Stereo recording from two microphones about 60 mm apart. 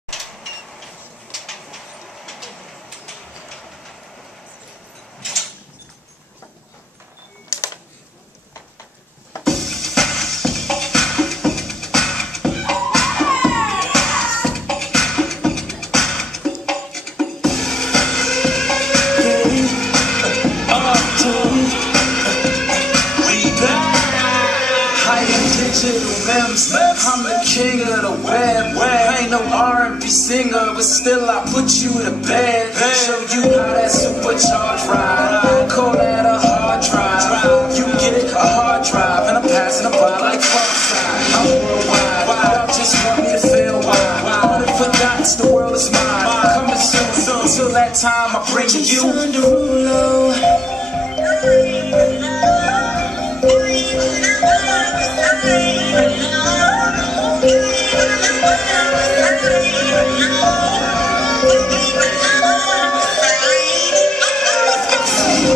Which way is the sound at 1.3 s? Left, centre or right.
Centre.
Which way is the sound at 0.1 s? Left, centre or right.
Centre.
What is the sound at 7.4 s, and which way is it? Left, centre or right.
Typing, left.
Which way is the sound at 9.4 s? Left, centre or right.
Centre.